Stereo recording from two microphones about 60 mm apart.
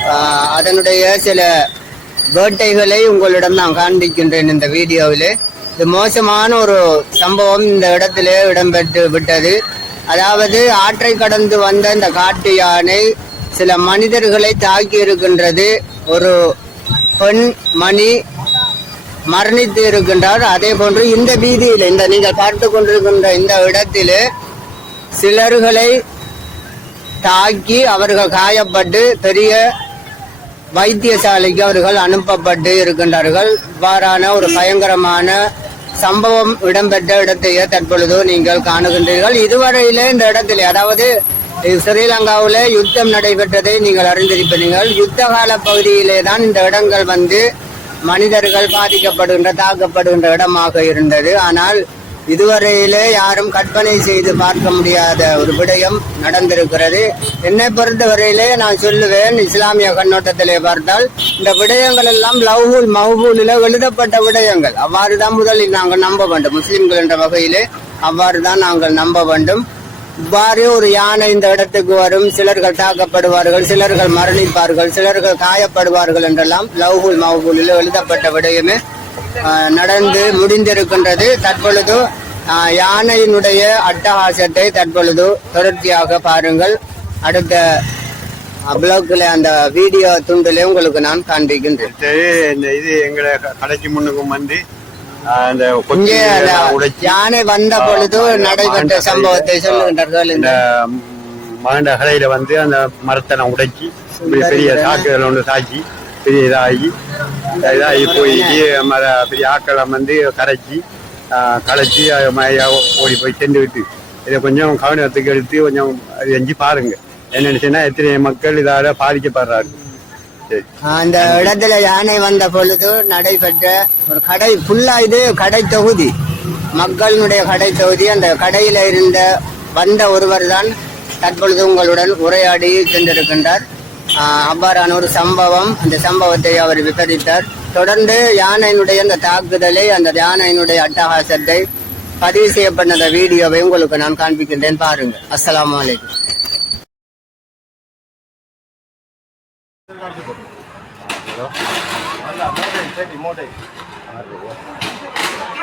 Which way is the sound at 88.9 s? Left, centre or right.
Left.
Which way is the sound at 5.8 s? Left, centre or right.
Left.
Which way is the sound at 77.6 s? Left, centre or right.
Left.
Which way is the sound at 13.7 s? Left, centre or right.
Left.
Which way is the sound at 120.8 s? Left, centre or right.
Left.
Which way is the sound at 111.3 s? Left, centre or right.
Centre.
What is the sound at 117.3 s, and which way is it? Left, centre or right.
A man's voice, centre.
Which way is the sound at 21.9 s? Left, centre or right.
Centre.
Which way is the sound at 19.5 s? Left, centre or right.
Centre.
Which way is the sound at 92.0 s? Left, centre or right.
Centre.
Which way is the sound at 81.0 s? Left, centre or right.
Centre.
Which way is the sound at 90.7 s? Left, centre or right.
Left.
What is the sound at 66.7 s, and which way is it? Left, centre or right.
A man's voice, centre.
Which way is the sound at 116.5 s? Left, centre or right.
Left.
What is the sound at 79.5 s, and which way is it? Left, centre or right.
A man's voice, left.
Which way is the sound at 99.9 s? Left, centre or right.
Centre.